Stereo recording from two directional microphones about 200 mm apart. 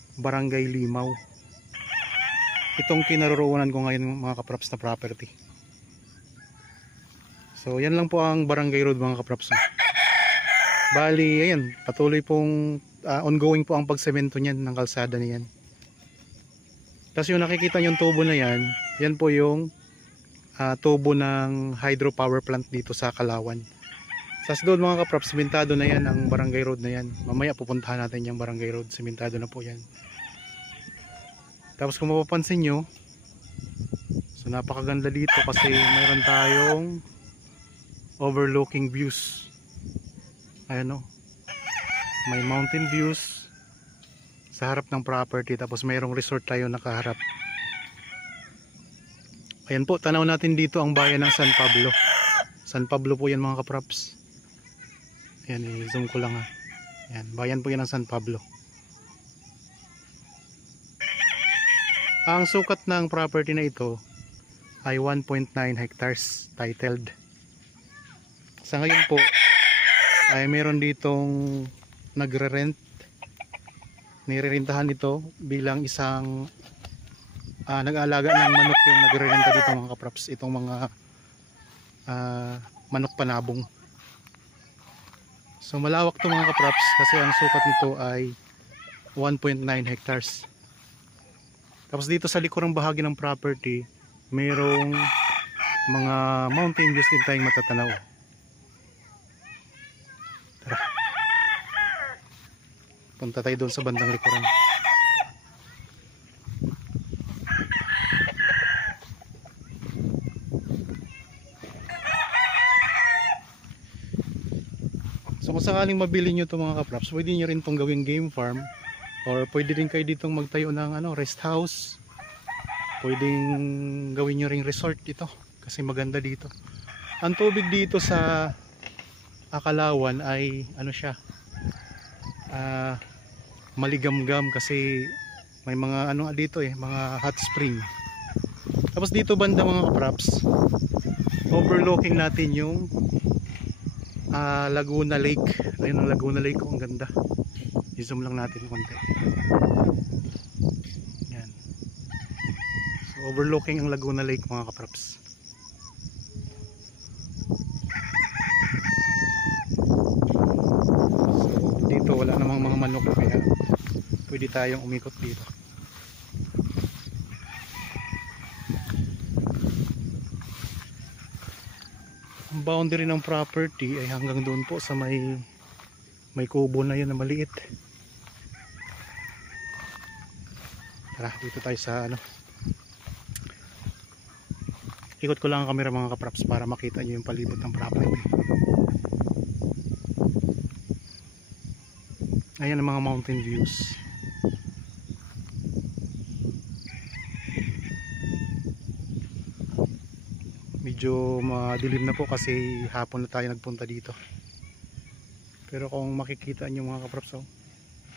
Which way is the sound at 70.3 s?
15° right (ahead or behind).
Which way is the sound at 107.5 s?
55° left (ahead or behind).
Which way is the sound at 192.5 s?
10° right (ahead or behind).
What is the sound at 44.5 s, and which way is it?
Speech, 5° right (ahead or behind).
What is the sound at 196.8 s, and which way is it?
Fowl, 55° right (ahead or behind).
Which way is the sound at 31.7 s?
10° right (ahead or behind).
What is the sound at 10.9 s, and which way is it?
Speech, 5° right (ahead or behind).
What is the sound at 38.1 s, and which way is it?
Speech, 10° right (ahead or behind).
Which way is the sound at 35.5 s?
30° right (ahead or behind).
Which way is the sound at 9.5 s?
50° right (ahead or behind).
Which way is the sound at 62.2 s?
Centre (ahead or behind).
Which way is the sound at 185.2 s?
5° right (ahead or behind).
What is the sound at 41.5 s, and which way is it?
Crowing, 55° right (ahead or behind).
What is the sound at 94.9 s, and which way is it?
Chicken, 20° left (ahead or behind).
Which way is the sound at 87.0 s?
25° right (ahead or behind).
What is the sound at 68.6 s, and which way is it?
Chicken, 20° right (ahead or behind).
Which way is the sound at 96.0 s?
10° right (ahead or behind).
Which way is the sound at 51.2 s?
35° right (ahead or behind).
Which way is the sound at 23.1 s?
5° right (ahead or behind).